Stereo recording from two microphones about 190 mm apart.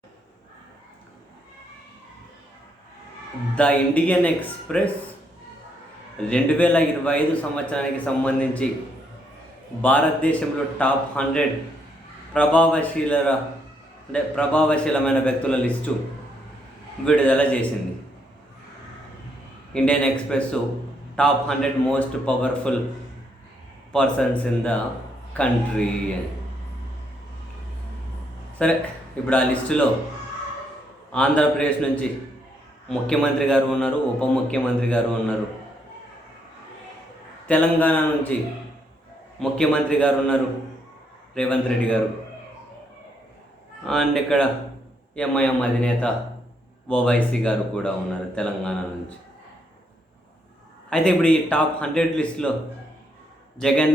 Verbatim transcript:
The Indian express రెండు వేల ఇరవై ఐదు సంవత్సరానికి సంబంధించి భారతదేశంలో టాప్ హండ్రెడ్ ప్రభావశీల అంటే ప్రభావశీలమైన వ్యక్తుల లిస్టు విడుదల చేసింది. Indian express top hundred most powerful persons in the country అని. సరే, ఇప్పుడు ఆ లిస్టులో ఆంధ్రప్రదేశ్ నుంచి ముఖ్యమంత్రి గారు ఉన్నారు, ఉప ముఖ్యమంత్రి గారు ఉన్నారు. తెలంగాణ నుంచి ముఖ్యమంత్రి గారు ఉన్నారు, రేవంత్ రెడ్డి గారు. అండ్ ఇక్కడ ఎంఐఎం అధినేత ఓవైసీ గారు కూడా ఉన్నారు తెలంగాణ నుంచి. అయితే ఇప్పుడు ఈ టాప్ హండ్రెడ్ లిస్టులో జగన్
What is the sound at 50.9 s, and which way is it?
Speech, 5° left (ahead or behind).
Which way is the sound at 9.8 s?
5° left (ahead or behind).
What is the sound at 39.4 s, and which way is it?
Speech, 5° left (ahead or behind).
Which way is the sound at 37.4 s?
10° left (ahead or behind).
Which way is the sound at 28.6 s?
5° left (ahead or behind).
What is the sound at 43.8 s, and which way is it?
Speech, 5° left (ahead or behind).